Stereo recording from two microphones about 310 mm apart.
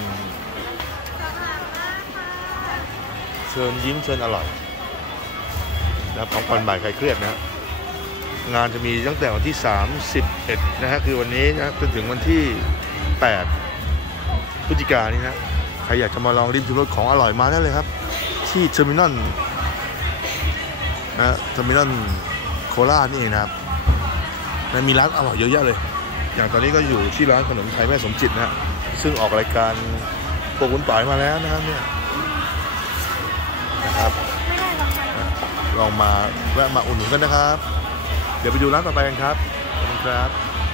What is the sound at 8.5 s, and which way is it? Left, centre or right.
Speech, centre.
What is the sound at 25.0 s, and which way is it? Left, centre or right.
Speech, centre.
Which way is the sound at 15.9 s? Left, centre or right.
Centre.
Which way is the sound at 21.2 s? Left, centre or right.
Centre.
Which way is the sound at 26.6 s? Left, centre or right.
Left.